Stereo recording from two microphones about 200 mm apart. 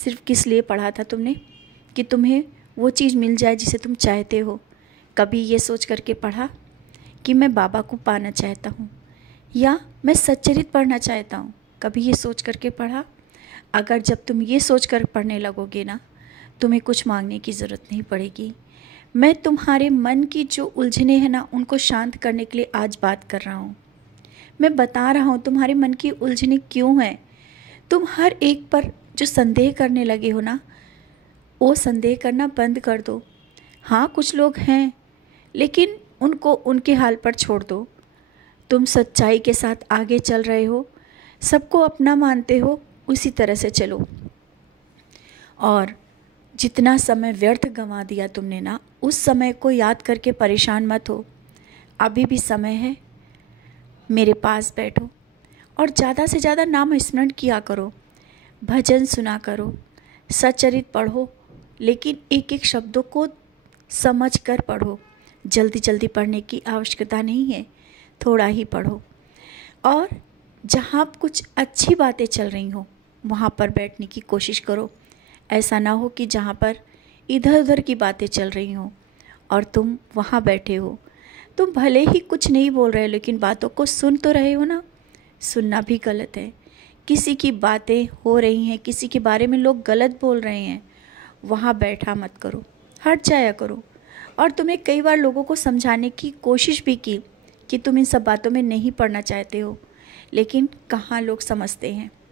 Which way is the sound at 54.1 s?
50° right (ahead or behind).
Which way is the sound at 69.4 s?
50° right (ahead or behind).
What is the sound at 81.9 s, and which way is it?
A woman's voice, 50° right (ahead or behind).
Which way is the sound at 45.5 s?
50° right (ahead or behind).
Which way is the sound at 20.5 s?
45° right (ahead or behind).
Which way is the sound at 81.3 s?
50° right (ahead or behind).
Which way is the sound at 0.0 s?
50° right (ahead or behind).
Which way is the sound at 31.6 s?
45° right (ahead or behind).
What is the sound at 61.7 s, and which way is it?
A woman's voice, 50° right (ahead or behind).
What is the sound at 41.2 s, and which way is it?
A woman's voice, 50° right (ahead or behind).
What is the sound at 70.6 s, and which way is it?
A woman's voice, 45° right (ahead or behind).